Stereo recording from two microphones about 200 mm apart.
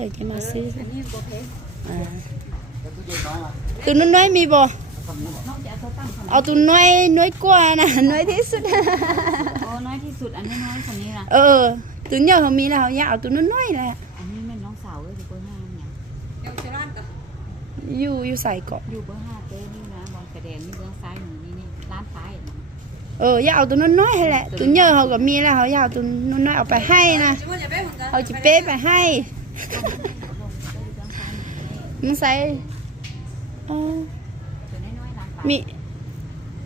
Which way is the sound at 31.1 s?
40° right (ahead or behind).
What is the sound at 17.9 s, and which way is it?
A woman's voice, 50° right (ahead or behind).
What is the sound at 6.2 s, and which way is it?
A woman's voice, 40° right (ahead or behind).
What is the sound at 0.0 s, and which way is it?
Speech, 35° right (ahead or behind).